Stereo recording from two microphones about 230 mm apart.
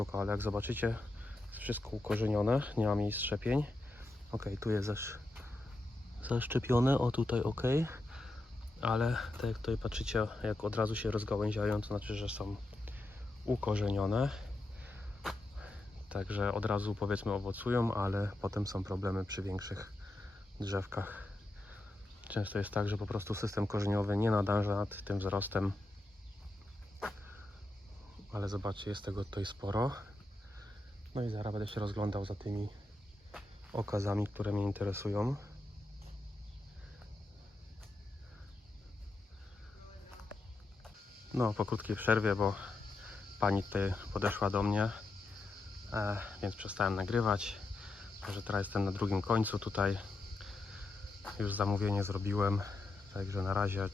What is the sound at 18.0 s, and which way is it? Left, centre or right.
Speech, centre.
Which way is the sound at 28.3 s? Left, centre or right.
Centre.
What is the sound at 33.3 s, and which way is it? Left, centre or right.
Speech, centre.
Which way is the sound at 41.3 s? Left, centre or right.
Centre.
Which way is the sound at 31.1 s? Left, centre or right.
Right.